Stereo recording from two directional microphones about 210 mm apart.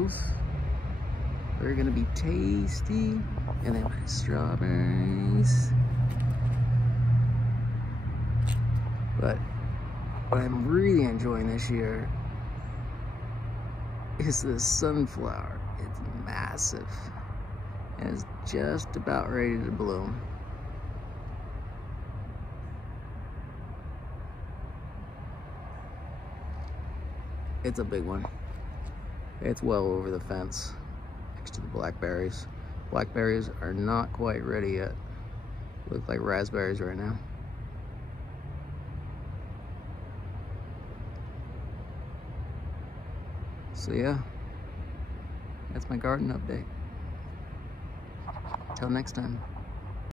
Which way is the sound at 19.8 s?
20° right (ahead or behind).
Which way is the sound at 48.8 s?
15° right (ahead or behind).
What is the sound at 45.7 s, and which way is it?
Speech, 5° left (ahead or behind).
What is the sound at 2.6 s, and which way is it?
Speech, centre (ahead or behind).